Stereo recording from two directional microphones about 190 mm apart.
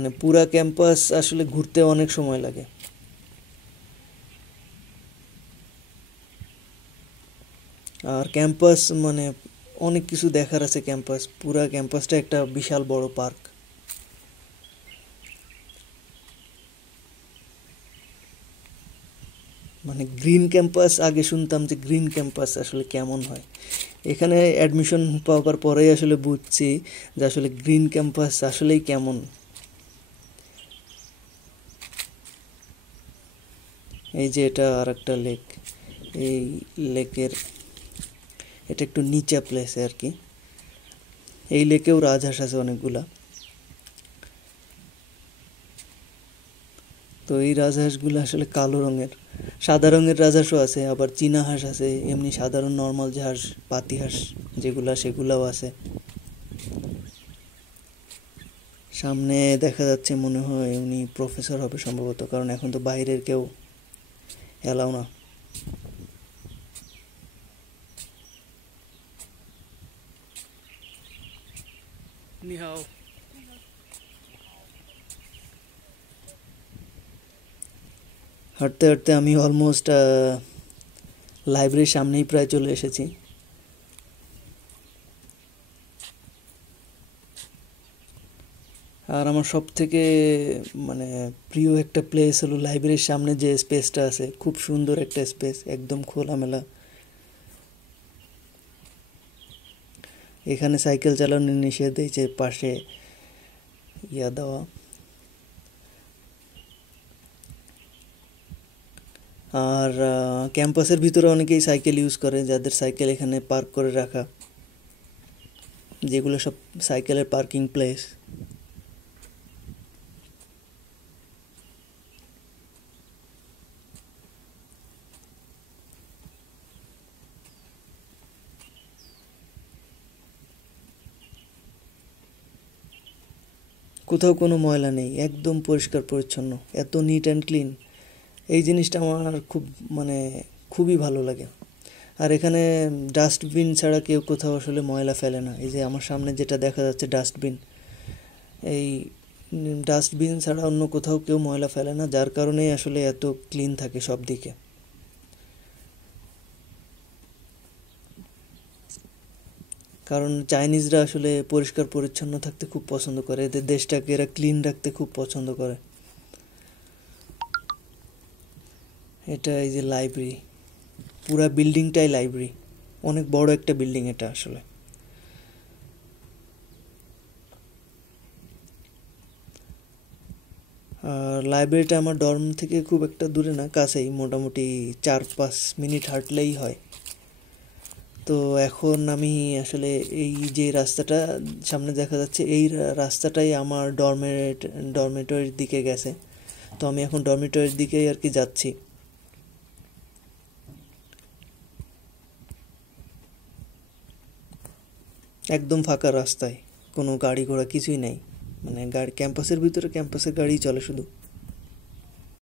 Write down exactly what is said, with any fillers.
মানে পুরা ক্যাম্পাস আসলে ঘুরতে অনেক সময় লাগে। আর ক্যাম্পাস মানে অনেক কিছু দেখার আছে ক্যাম্পাস, পুরা ক্যাম্পাসটা একটা বিশাল বড় পার্ক। মানে গ্রিন ক্যাম্পাস, আগে শুনতাম যে গ্রিন ক্যাম্পাস আসলে কেমন হয়, এখানে অ্যাডমিশন পাওয়ার পরেই আসলে বুঝছি যে আসলে গ্রিন ক্যাম্পাস আসলেই কেমন। এই যে এটা আর একটা লেক, এই লেকের এটা একটু নিচা প্লেসে আর কি। এই লেকেও রাজহাঁস আছে অনেকগুলা। তো এই রাজহাঁসগুলো আসলে কালো রঙের, সাদা রঙের রাজহাঁসও আছে, আবার চীনা হাঁস আছে, এমনি সাধারণ নর্মাল যে হাঁস পাতি হাঁস যেগুলা সেগুলাও আছে। সামনে দেখা যাচ্ছে মনে হয় উনি প্রফেসর হবে সম্ভবত, কারণ এখন তো বাইরের কেউ এলাও না। Ni hao. হাঁটতে হাঁটতে আমি অলমোস্ট লাইব্রেরির সামনেই প্রায় চলে এসেছি। আর আমার সব থেকে মানে প্রিয় একটা প্লেস হলো লাইব্রেরির সামনে যে স্পেসটা আছে, খুব সুন্দর একটা স্পেস, একদম খোলামেলা। এখানে সাইকেল চালানো নিষেধ, এই যে পাশে ইয়া দেওয়া। আর ক্যাম্পাসের ভিতরে অনেকেই সাইকেল ইউজ করে, যাদের সাইকেল এখানে পার্ক করে রাখা, যেগুলো সব সাইকেলের পার্কিং প্লেস। কোথাও কোনো ময়লা নেই, একদম পরিষ্কার পরিচ্ছন্ন, এত নিট অ্যান্ড ক্লিন। এই জিনিসটা আমার খুব মানে খুবই ভালো লাগে। আর এখানে ডাস্টবিন ছাড়া কেউ কোথাও আসলে ময়লা ফেলে না। এই যে আমার সামনে যেটা দেখা যাচ্ছে ডাস্টবিন, এই ডাস্টবিন ছাড়া অন্য কোথাও কেউ ময়লা ফেলে না, যার কারণেই আসলে এত ক্লিন থাকে সব দিকে। কারণ চাইনিজরা আসলে পরিষ্কার পরিচ্ছন্ন থাকতে খুব পছন্দ করে, এদের দেশটাকে এরা ক্লিন রাখতে খুব পছন্দ করে। এটা এই যে লাইব্রেরি, পুরা বিল্ডিংটাই লাইব্রেরি, অনেক বড় একটা বিল্ডিং এটা আসলে। আর লাইব্রেরিটা আমার ডর্ম থেকে খুব একটা দূরে না, কাছেই, মোটামুটি চার পাঁচ মিনিট হাঁটলেই হয়। তো এখন আমি আসলে এই যে রাস্তাটা সামনে দেখা যাচ্ছে, এই রাস্তাটাই আমার ডরমেট ডরমেটরির দিকে গেছে। তো আমি এখন ডরমেটরির দিকেই আর কি যাচ্ছি। একদম ফাঁকা রাস্তায়, কোনো গাড়ি ঘোড়া কিছুই নেই, মানে গাড়ি ক্যাম্পাসের ভিতরে ক্যাম্পাসের গাড়ি চলে শুধু।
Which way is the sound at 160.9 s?
20° left (ahead or behind).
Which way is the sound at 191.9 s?
25° left (ahead or behind).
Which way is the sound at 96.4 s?
50° left (ahead or behind).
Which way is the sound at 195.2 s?
20° left (ahead or behind).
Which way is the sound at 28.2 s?
40° left (ahead or behind).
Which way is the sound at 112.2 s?
40° left (ahead or behind).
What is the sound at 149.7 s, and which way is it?
Speech, 30° left (ahead or behind).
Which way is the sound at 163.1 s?
40° left (ahead or behind).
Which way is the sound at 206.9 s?
45° left (ahead or behind).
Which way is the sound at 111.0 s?
50° left (ahead or behind).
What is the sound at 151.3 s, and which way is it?
A man's voice, 30° left (ahead or behind).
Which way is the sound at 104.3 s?
45° left (ahead or behind).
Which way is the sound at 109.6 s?
25° left (ahead or behind).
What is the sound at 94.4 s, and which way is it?
Speech, 55° left (ahead or behind).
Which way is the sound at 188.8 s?
40° left (ahead or behind).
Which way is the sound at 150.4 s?
40° left (ahead or behind).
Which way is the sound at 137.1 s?
60° left (ahead or behind).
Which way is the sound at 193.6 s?
55° left (ahead or behind).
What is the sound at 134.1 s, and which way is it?
Speech, 55° left (ahead or behind).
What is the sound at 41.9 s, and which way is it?
A man's voice, 40° left (ahead or behind).